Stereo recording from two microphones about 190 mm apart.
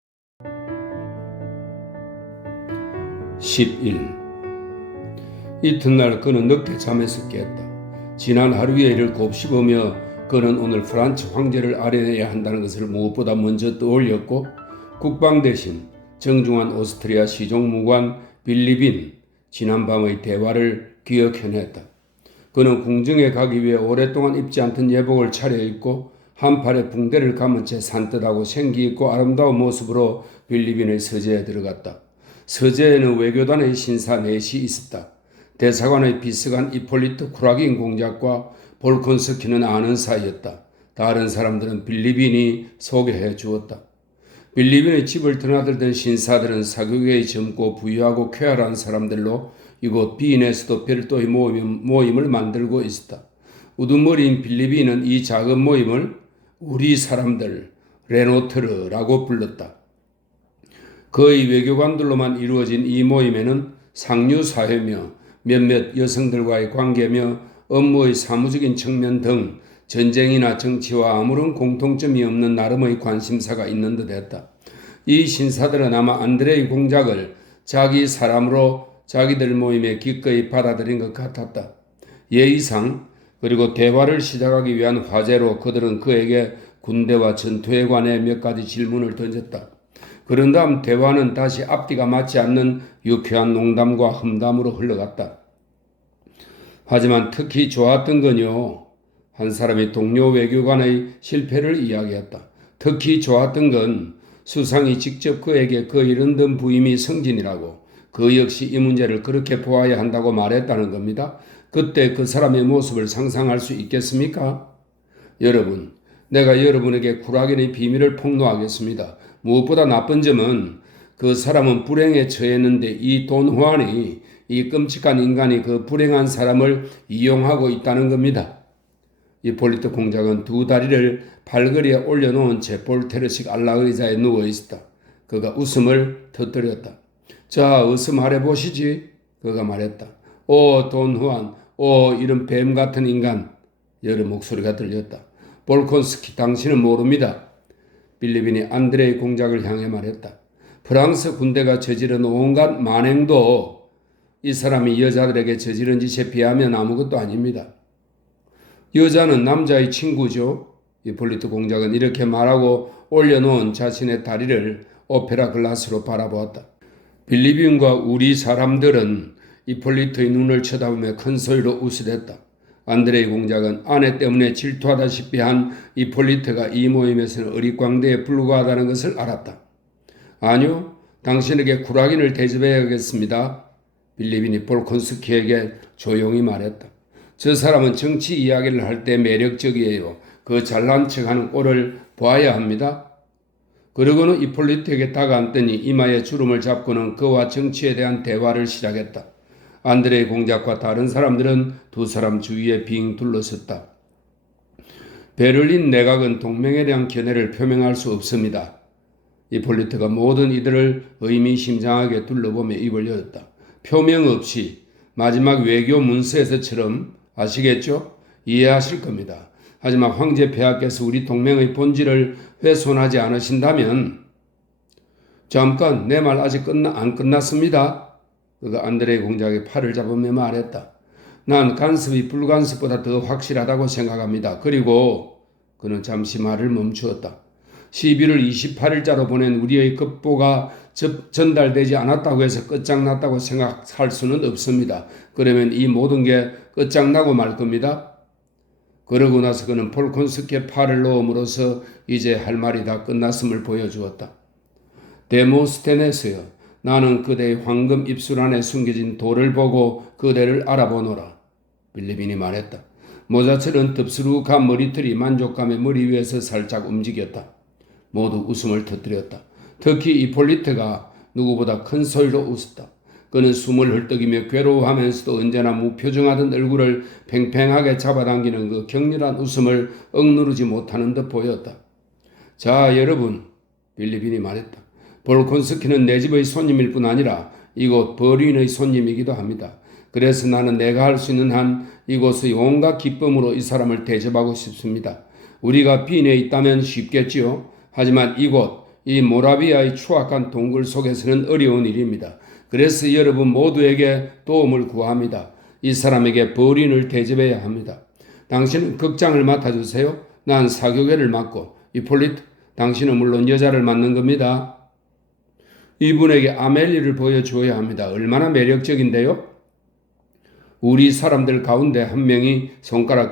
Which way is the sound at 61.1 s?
45° left (ahead or behind).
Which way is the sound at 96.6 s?
40° left (ahead or behind).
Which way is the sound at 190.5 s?
45° left (ahead or behind).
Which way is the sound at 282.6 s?
45° left (ahead or behind).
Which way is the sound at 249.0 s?
45° left (ahead or behind).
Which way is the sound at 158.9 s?
45° left (ahead or behind).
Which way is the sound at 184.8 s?
45° left (ahead or behind).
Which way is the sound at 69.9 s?
50° left (ahead or behind).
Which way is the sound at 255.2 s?
40° left (ahead or behind).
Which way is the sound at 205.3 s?
45° left (ahead or behind).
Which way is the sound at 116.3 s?
50° left (ahead or behind).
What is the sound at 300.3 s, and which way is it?
A man's voice, 45° left (ahead or behind).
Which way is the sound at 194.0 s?
45° left (ahead or behind).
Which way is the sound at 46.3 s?
50° left (ahead or behind).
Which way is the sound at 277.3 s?
45° left (ahead or behind).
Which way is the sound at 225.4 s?
45° left (ahead or behind).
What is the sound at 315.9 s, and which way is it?
Speech, 45° left (ahead or behind).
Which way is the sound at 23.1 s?
45° left (ahead or behind).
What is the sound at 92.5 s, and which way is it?
Speech, 45° left (ahead or behind).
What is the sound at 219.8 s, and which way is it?
Speech, 40° left (ahead or behind).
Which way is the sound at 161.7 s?
45° left (ahead or behind).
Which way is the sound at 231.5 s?
45° left (ahead or behind).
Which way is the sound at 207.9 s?
45° left (ahead or behind).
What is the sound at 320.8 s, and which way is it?
Speech, 40° left (ahead or behind).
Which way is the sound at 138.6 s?
45° left (ahead or behind).